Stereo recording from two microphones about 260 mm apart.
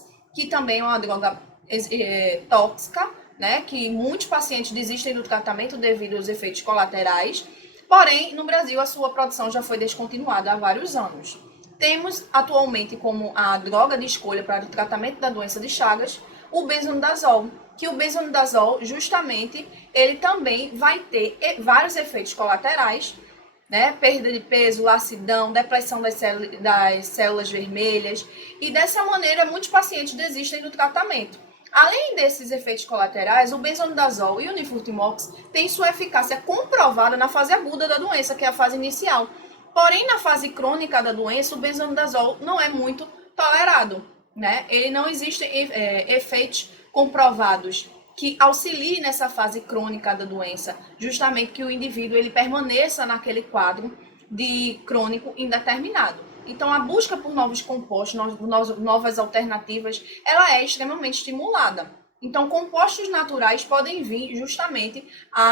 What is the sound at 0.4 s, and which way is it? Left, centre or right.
Speech, centre.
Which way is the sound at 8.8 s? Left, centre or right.
Centre.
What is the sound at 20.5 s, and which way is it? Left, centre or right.
Speech, centre.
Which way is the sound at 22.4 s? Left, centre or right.
Centre.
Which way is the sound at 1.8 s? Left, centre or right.
Right.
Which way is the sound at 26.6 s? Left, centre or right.
Centre.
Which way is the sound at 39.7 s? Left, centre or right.
Centre.